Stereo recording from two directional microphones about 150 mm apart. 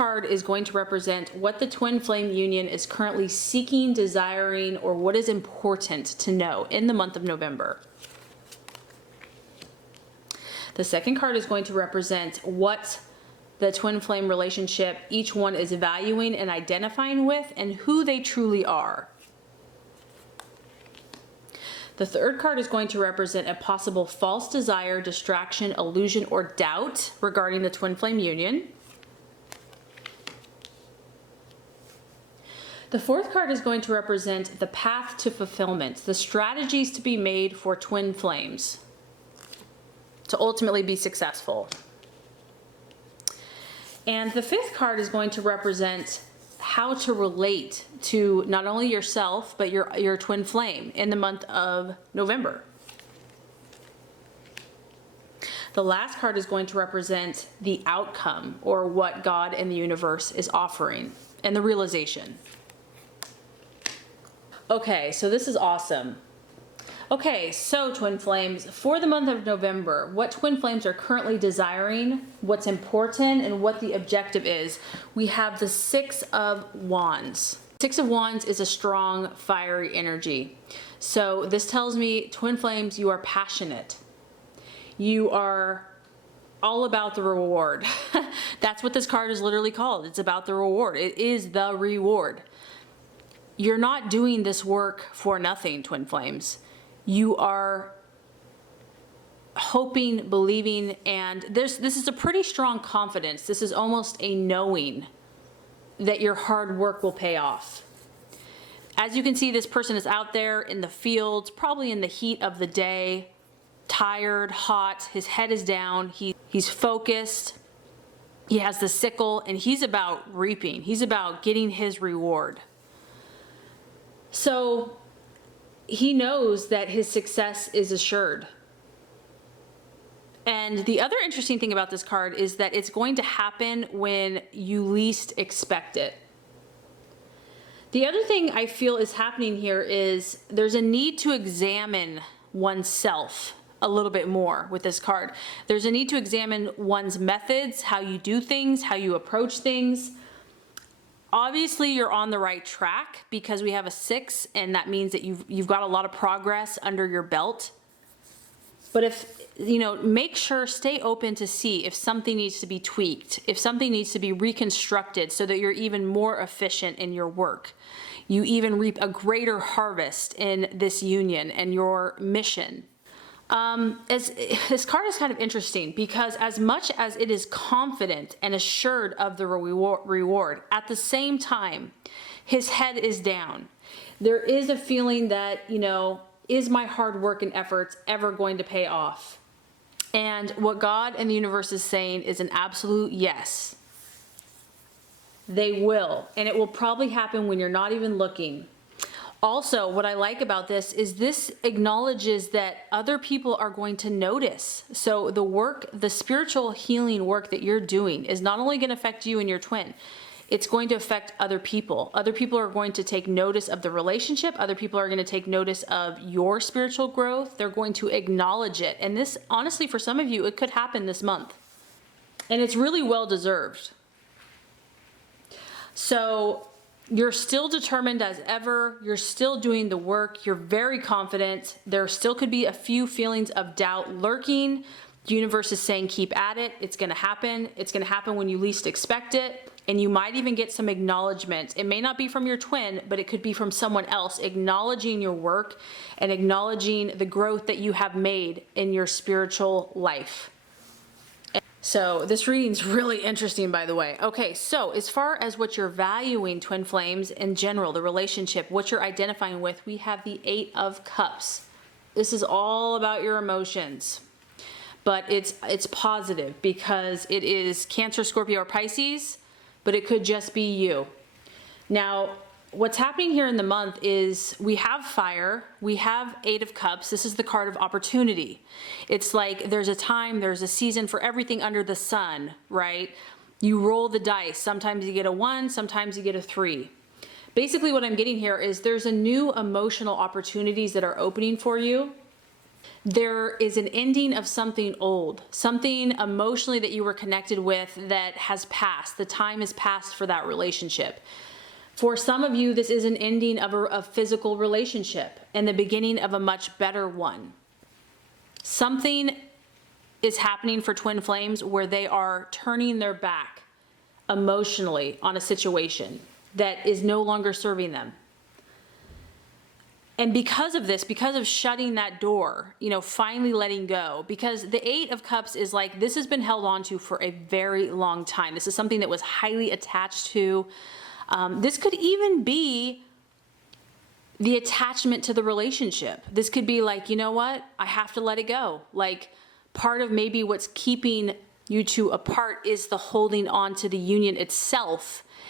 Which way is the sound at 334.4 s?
30° right (ahead or behind).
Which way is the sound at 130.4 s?
30° right (ahead or behind).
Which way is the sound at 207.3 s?
30° right (ahead or behind).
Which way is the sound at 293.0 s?
30° right (ahead or behind).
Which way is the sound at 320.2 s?
35° right (ahead or behind).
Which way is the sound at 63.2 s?
10° right (ahead or behind).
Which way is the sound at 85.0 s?
30° right (ahead or behind).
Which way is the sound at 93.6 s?
30° right (ahead or behind).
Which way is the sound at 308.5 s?
30° right (ahead or behind).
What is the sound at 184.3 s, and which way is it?
Speech, 30° right (ahead or behind).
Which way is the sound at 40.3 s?
25° right (ahead or behind).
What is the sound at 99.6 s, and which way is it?
A woman's voice, 30° right (ahead or behind).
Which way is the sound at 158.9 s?
35° right (ahead or behind).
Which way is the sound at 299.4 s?
30° right (ahead or behind).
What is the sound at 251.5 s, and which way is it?
A woman's voice, 30° right (ahead or behind).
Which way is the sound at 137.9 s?
35° right (ahead or behind).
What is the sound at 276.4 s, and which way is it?
A woman's voice, 30° right (ahead or behind).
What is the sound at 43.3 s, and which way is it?
Speech, 30° right (ahead or behind).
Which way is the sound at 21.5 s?
30° right (ahead or behind).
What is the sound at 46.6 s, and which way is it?
A woman's voice, 30° right (ahead or behind).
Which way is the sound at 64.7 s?
30° right (ahead or behind).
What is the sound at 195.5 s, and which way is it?
Speech, 35° right (ahead or behind).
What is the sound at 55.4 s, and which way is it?
A woman's voice, 30° right (ahead or behind).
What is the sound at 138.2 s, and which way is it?
A woman's voice, 30° right (ahead or behind).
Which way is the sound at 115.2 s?
30° right (ahead or behind).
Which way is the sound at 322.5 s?
35° right (ahead or behind).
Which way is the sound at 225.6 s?
30° right (ahead or behind).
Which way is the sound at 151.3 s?
35° right (ahead or behind).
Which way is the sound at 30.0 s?
Centre (ahead or behind).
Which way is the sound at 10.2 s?
25° right (ahead or behind).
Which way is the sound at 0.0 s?
30° right (ahead or behind).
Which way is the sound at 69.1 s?
30° right (ahead or behind).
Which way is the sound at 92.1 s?
30° right (ahead or behind).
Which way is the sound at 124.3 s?
30° right (ahead or behind).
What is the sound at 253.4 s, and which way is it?
A woman's voice, 30° right (ahead or behind).